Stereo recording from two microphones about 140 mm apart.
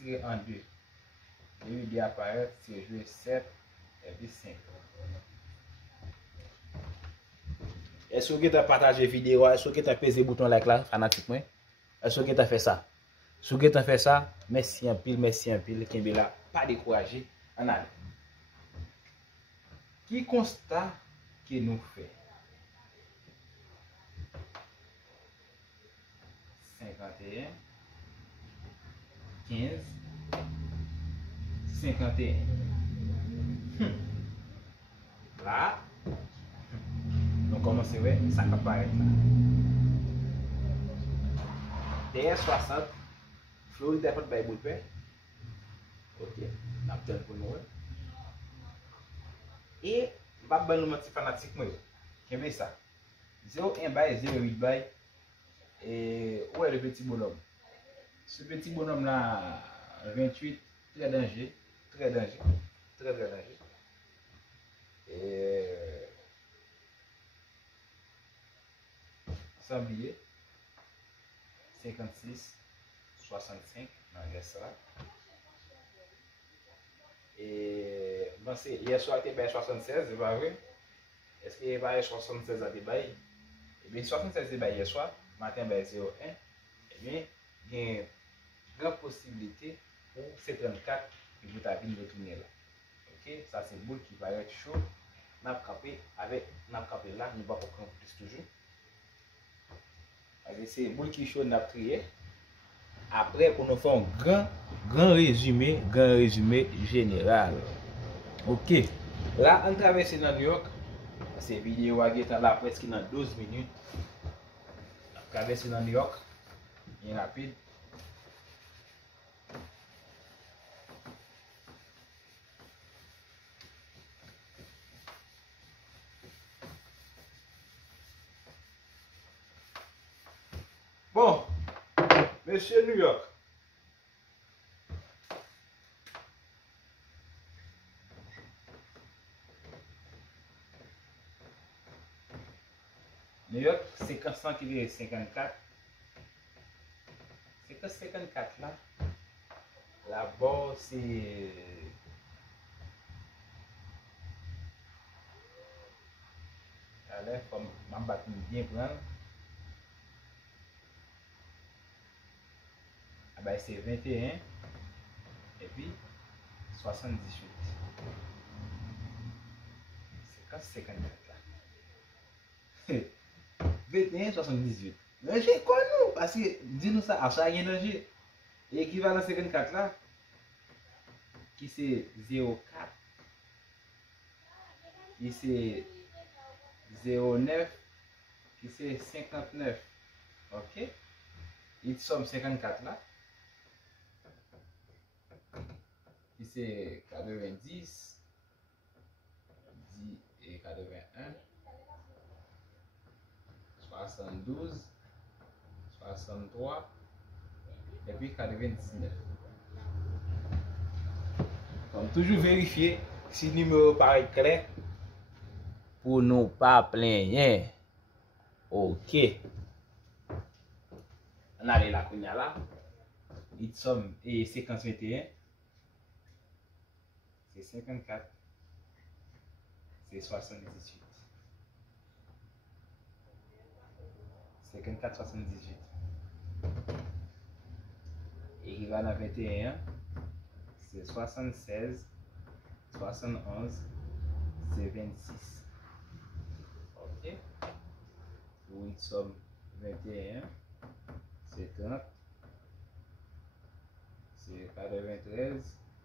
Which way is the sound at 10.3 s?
25° left (ahead or behind).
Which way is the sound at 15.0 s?
45° left (ahead or behind).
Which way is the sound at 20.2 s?
10° left (ahead or behind).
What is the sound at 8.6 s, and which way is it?
Speech, 85° left.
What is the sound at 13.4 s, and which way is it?
Speech, 15° left (ahead or behind).